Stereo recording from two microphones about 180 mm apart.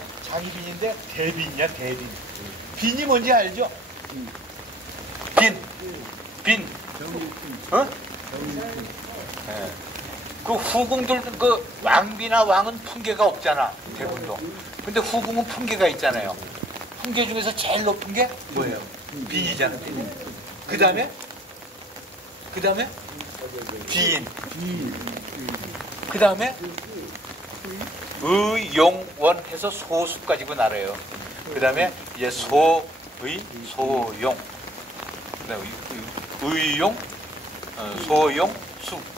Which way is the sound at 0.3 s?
40° right (ahead or behind).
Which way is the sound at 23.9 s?
20° right (ahead or behind).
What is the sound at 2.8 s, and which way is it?
Speech, 55° right (ahead or behind).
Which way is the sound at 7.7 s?
10° right (ahead or behind).